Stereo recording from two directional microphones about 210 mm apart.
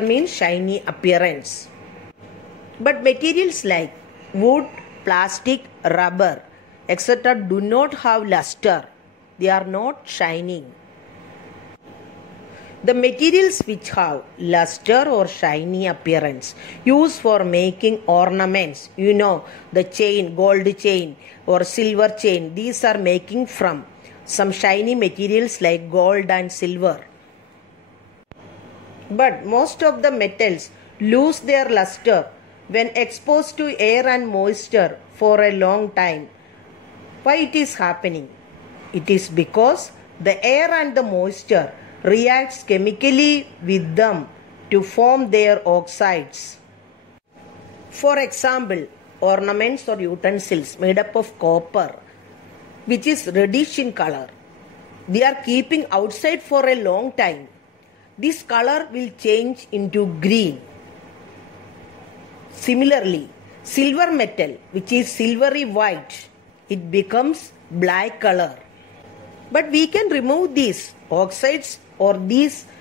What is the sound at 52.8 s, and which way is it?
A woman's voice, 50° left (ahead or behind).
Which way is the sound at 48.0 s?
45° left (ahead or behind).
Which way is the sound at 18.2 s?
40° left (ahead or behind).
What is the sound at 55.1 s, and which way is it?
Speech, 50° left (ahead or behind).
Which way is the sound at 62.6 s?
50° left (ahead or behind).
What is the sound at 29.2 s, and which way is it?
Speech, 40° left (ahead or behind).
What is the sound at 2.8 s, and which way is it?
Speech, 40° left (ahead or behind).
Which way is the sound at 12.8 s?
40° left (ahead or behind).